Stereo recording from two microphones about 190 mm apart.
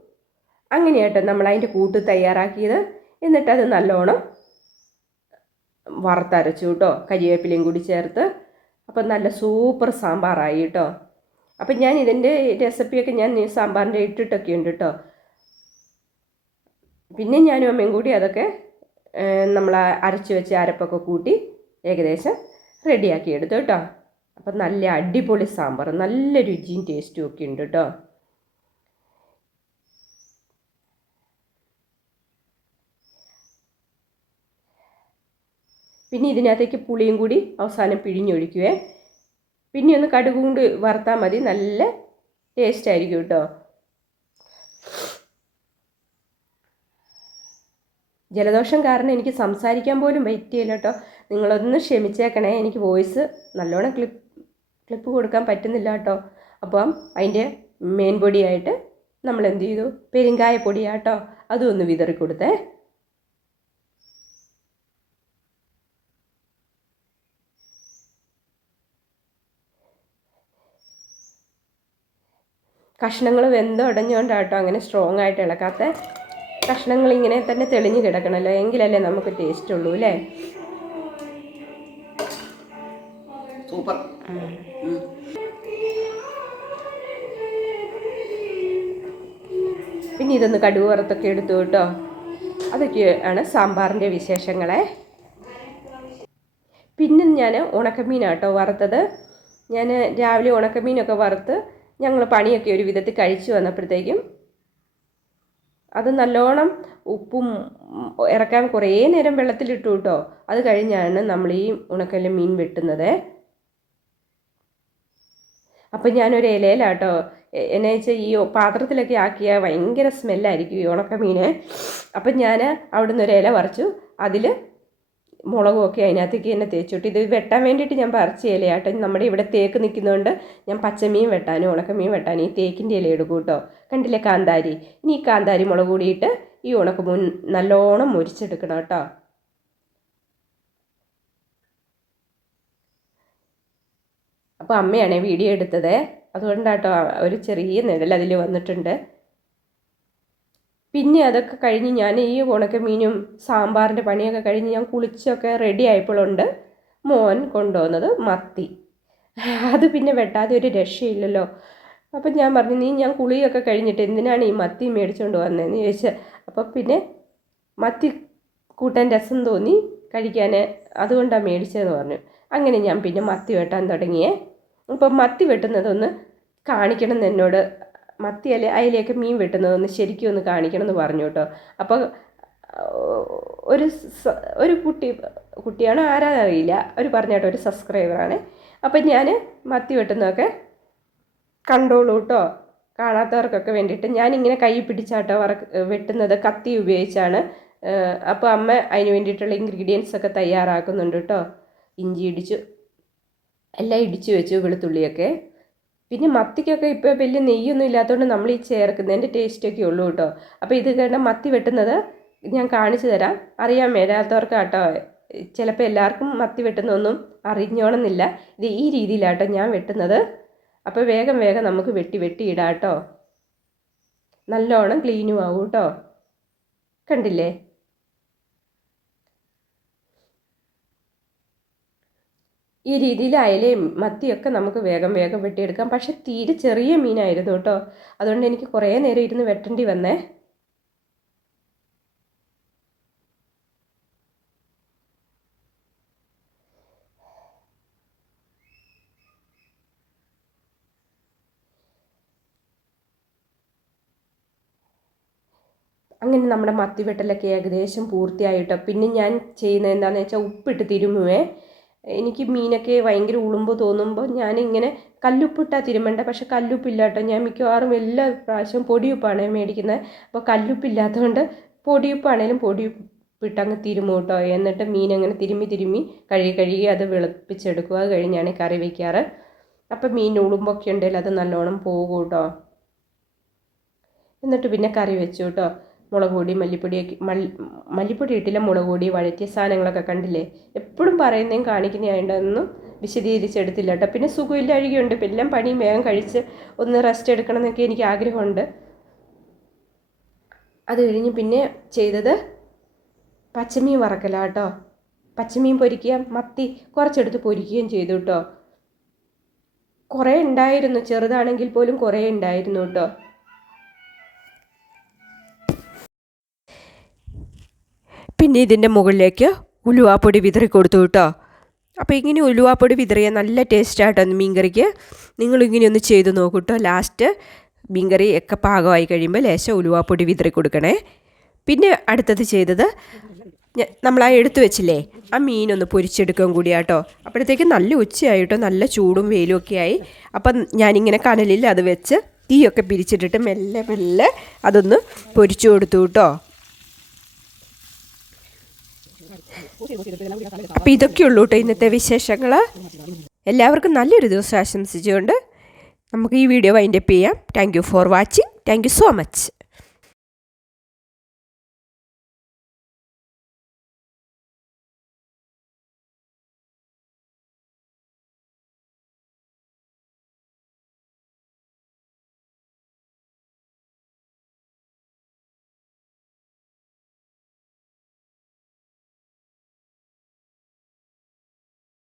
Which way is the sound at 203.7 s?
Centre (ahead or behind).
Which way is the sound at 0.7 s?
10° right (ahead or behind).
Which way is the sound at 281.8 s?
30° right (ahead or behind).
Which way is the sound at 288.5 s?
60° right (ahead or behind).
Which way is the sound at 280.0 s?
5° right (ahead or behind).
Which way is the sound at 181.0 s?
60° right (ahead or behind).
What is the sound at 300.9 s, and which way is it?
A woman's voice, centre (ahead or behind).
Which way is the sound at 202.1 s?
Centre (ahead or behind).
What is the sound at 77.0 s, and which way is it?
A woman's voice, centre (ahead or behind).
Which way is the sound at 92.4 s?
20° left (ahead or behind).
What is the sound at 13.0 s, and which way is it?
Speech, 65° right (ahead or behind).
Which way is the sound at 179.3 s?
55° right (ahead or behind).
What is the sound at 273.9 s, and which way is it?
Speech, 60° right (ahead or behind).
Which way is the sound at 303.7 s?
5° right (ahead or behind).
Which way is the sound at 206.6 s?
Centre (ahead or behind).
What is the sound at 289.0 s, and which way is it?
A woman's voice, 5° right (ahead or behind).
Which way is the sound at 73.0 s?
Centre (ahead or behind).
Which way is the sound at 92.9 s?
Centre (ahead or behind).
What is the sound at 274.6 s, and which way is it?
A woman's voice, 5° right (ahead or behind).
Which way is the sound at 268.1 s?
55° right (ahead or behind).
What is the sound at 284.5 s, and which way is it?
A woman's voice, 5° right (ahead or behind).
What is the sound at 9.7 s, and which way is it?
A woman's voice, 5° right (ahead or behind).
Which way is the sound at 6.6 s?
75° right (ahead or behind).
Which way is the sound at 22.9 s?
5° right (ahead or behind).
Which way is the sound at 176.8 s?
5° right (ahead or behind).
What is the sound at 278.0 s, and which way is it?
A woman's voice, 5° right (ahead or behind).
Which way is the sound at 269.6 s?
5° right (ahead or behind).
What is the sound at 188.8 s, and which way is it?
A woman's voice, centre (ahead or behind).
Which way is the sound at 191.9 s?
35° right (ahead or behind).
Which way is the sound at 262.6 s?
5° right (ahead or behind).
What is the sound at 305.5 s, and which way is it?
A woman's voice, centre (ahead or behind).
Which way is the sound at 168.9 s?
Centre (ahead or behind).